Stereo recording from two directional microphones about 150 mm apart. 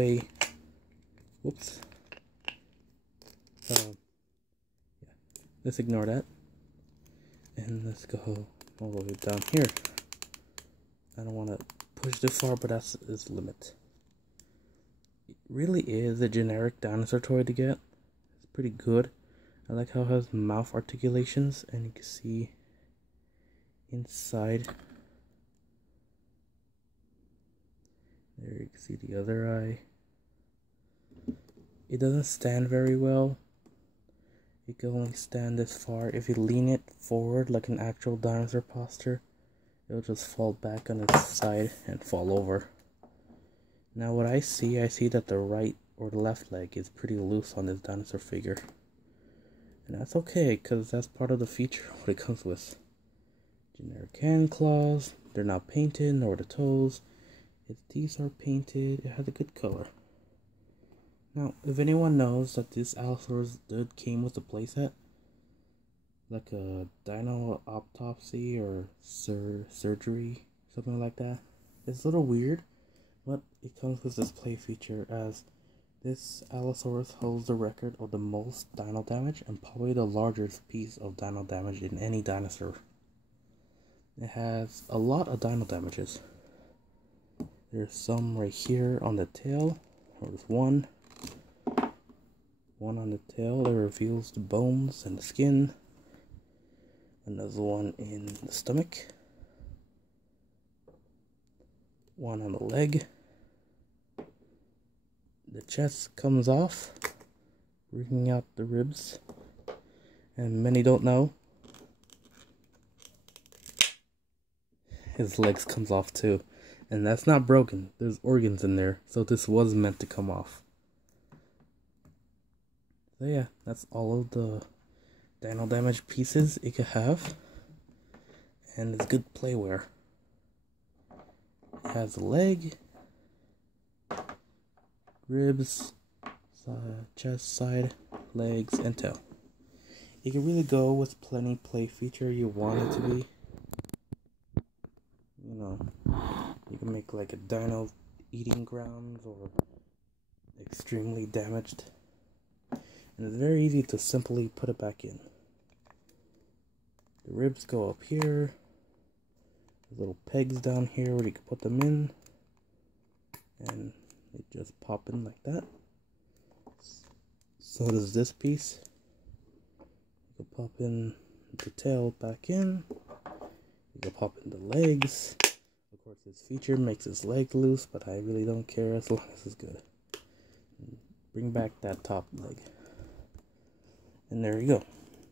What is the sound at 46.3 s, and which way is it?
Speech, 30° right (ahead or behind).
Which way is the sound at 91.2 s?
25° right (ahead or behind).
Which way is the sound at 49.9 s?
30° right (ahead or behind).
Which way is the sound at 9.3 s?
10° right (ahead or behind).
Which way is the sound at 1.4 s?
25° right (ahead or behind).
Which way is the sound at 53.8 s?
30° right (ahead or behind).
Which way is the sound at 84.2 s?
35° right (ahead or behind).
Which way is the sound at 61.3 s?
35° right (ahead or behind).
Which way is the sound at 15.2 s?
25° right (ahead or behind).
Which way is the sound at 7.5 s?
20° right (ahead or behind).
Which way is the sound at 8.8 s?
10° right (ahead or behind).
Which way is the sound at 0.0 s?
20° right (ahead or behind).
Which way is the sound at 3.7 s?
30° right (ahead or behind).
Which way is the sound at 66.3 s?
40° right (ahead or behind).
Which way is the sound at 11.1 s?
20° right (ahead or behind).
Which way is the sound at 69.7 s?
40° right (ahead or behind).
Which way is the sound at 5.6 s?
25° right (ahead or behind).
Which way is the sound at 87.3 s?
30° right (ahead or behind).